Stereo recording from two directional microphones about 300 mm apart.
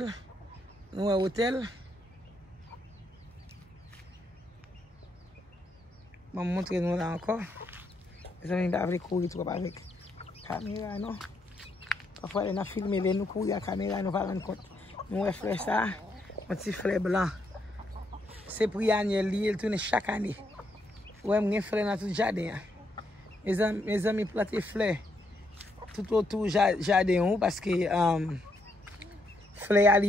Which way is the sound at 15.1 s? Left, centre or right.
Centre.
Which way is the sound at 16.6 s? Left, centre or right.
Centre.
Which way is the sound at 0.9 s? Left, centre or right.
Centre.